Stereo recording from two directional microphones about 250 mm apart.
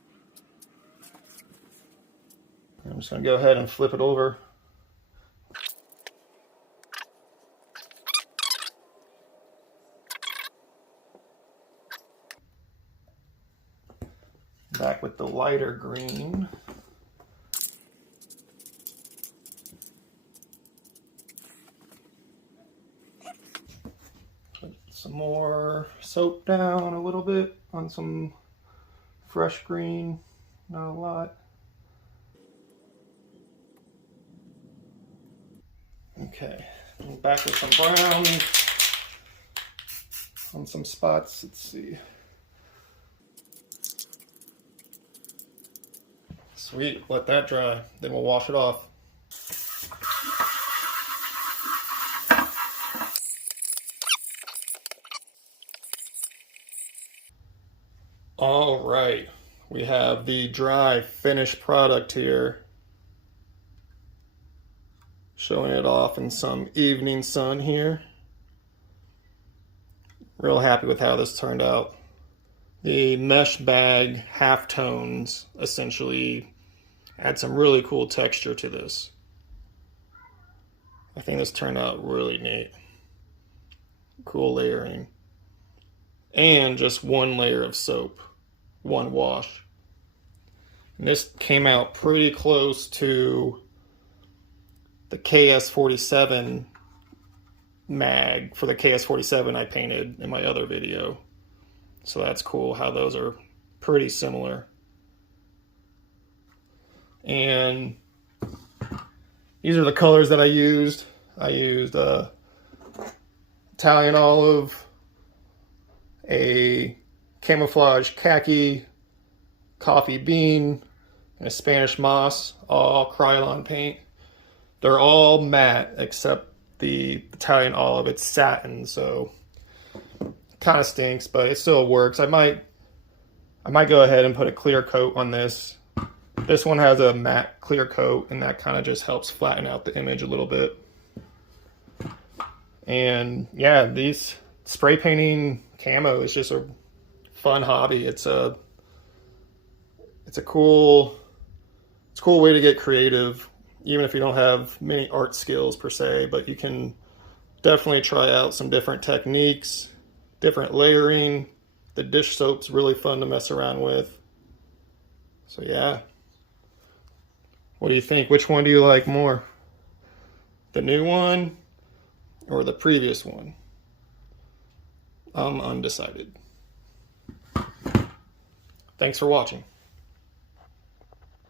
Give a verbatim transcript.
I'm just going to go ahead and flip it over. Back with the lighter green. Put some more soap down a little bit on some fresh green, not a lot. Okay, and back with some brown on some spots. Let's see. Sweet, let that dry, then we'll wash it off. All right, we have the dry finished product here. Showing it off in some evening sun here. Real happy with how this turned out. The mesh bag halftones essentially add some really cool texture to this. I think this turned out really neat. Cool layering. And just one layer of soap, one wash. And this came out pretty close to the K S forty-seven mag for the K S forty-seven I painted in my other video. So that's cool how those are pretty similar. And these are the colors that I used. I used uh, Italian olive, a camouflage khaki, coffee bean, and a Spanish moss, all Krylon paint. They're all matte except the Italian olive. It's satin, so kind of stinks, but it still works. I might, I might go ahead and put a clear coat on this. This one has a matte clear coat, and that kind of just helps flatten out the image a little bit. And yeah, these spray painting camo is just a fun hobby. It's a, it's a cool, it's a cool way to get creative. Even if you don't have many art skills per se, but you can definitely try out some different techniques, different layering. The dish soap's really fun to mess around with. So yeah. What do you think? Which one do you like more? The new one or the previous one? I'm undecided. Thanks for watching.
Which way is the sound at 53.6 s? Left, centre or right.
Centre.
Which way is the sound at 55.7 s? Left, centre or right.
Centre.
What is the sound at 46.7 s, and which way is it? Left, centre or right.
Speech, right.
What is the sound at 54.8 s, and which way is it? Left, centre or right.
Dishes, centre.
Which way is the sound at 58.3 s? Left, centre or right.
Right.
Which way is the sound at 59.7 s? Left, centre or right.
Centre.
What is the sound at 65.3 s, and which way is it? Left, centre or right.
Speech, centre.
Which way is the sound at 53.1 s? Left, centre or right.
Centre.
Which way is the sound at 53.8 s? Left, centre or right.
Centre.